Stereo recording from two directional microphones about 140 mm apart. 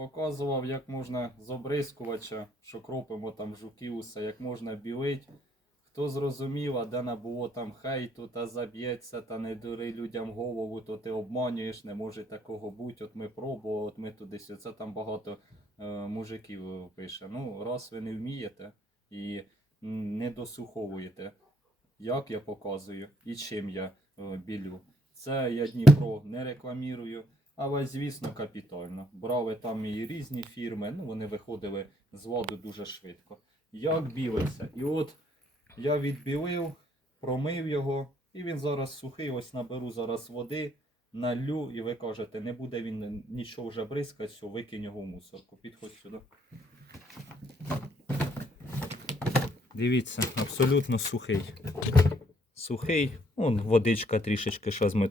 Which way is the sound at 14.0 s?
25° left (ahead or behind).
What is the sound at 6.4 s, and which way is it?
Speech, 25° left (ahead or behind).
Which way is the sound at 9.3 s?
25° left (ahead or behind).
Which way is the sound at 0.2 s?
25° left (ahead or behind).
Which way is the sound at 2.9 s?
25° left (ahead or behind).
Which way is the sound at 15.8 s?
25° left (ahead or behind).